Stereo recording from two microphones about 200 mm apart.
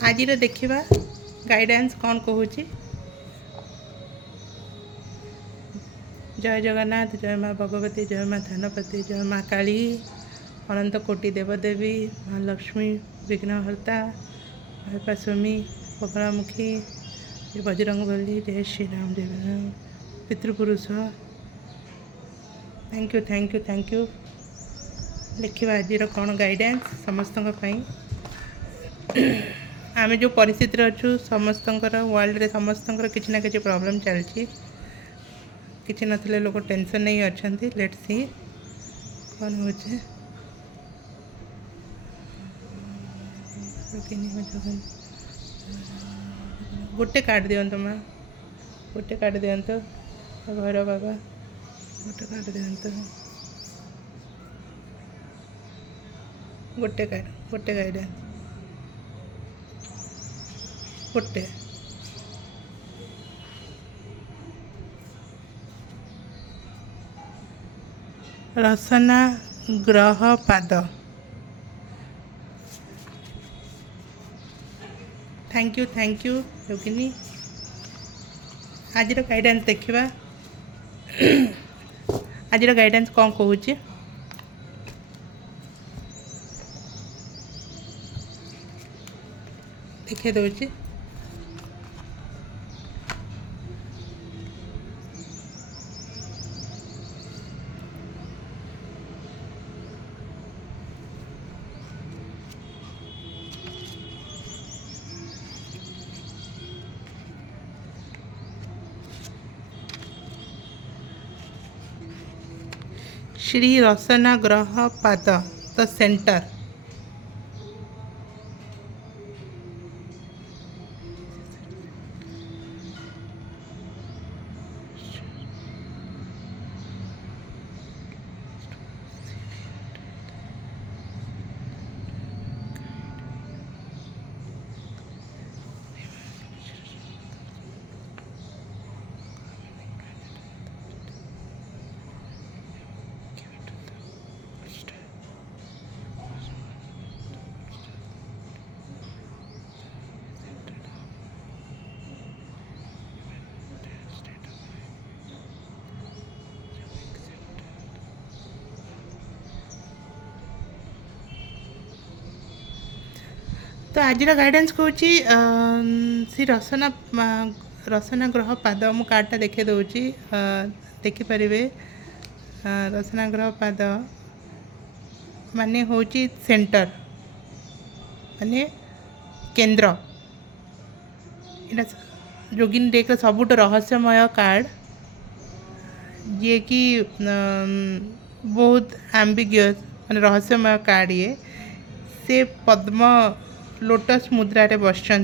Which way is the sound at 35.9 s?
55° right (ahead or behind).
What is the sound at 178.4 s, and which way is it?
A woman's voice, 60° right (ahead or behind).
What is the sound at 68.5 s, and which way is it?
Speech, 65° right (ahead or behind).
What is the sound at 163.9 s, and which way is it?
Speech, 55° right (ahead or behind).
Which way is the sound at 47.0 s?
55° right (ahead or behind).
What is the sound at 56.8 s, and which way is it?
Speech, 55° right (ahead or behind).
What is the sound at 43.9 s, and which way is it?
Speech, 50° right (ahead or behind).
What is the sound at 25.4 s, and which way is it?
A man's voice, 60° right (ahead or behind).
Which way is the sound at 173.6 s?
60° right (ahead or behind).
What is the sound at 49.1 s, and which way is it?
Speech, 55° right (ahead or behind).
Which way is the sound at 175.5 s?
60° right (ahead or behind).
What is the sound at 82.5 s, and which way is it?
A woman's voice, 50° right (ahead or behind).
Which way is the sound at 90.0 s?
45° right (ahead or behind).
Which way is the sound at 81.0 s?
50° right (ahead or behind).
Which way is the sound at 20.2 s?
60° right (ahead or behind).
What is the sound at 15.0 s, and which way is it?
Speech, 60° right (ahead or behind).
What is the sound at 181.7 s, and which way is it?
A woman's voice, 55° right (ahead or behind).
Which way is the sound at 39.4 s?
50° right (ahead or behind).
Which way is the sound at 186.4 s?
60° right (ahead or behind).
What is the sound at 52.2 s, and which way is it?
Speech, 50° right (ahead or behind).